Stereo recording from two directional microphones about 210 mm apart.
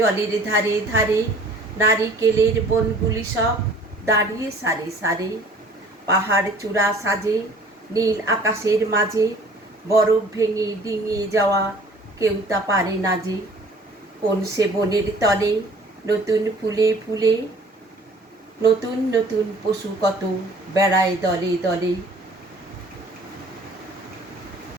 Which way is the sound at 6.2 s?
15° right (ahead or behind).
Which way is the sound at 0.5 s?
15° right (ahead or behind).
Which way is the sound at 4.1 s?
15° right (ahead or behind).